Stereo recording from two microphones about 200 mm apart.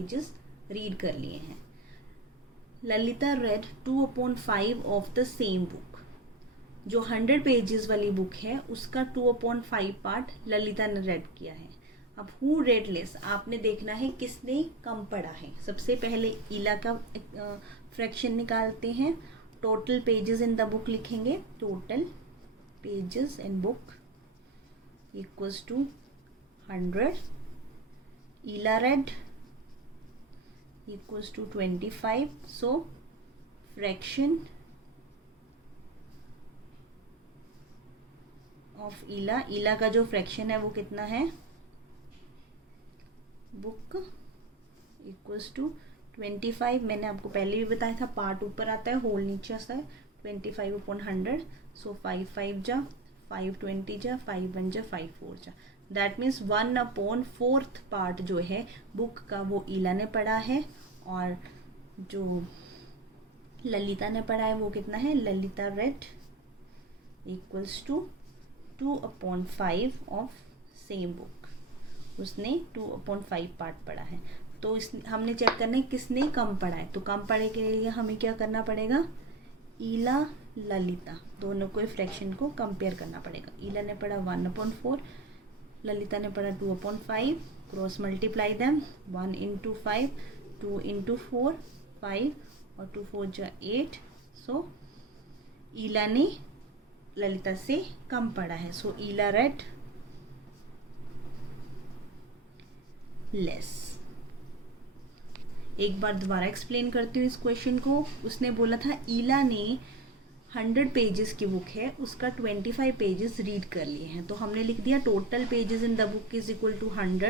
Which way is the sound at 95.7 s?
60° right (ahead or behind).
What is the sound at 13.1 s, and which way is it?
Speech, 55° right (ahead or behind).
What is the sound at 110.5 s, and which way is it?
A woman's voice, 60° right (ahead or behind).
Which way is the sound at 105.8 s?
60° right (ahead or behind).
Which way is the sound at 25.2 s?
60° right (ahead or behind).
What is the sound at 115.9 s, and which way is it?
A woman's voice, 55° right (ahead or behind).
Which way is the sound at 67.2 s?
60° right (ahead or behind).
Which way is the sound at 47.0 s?
60° right (ahead or behind).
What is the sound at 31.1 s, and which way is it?
A woman's voice, 60° right (ahead or behind).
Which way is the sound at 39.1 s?
60° right (ahead or behind).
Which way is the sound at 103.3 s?
60° right (ahead or behind).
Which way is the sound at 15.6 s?
50° right (ahead or behind).